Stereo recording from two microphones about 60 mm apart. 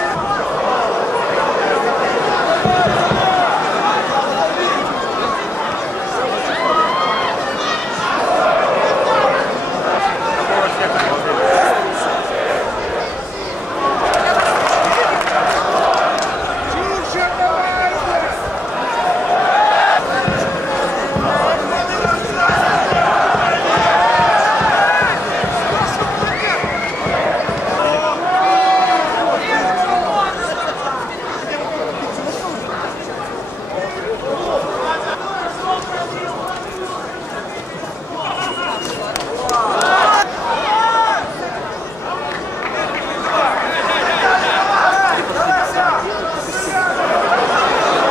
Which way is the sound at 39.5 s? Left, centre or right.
Centre.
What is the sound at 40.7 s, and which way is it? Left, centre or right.
Run, left.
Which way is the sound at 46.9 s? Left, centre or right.
Centre.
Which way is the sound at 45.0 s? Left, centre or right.
Left.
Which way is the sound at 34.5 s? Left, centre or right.
Centre.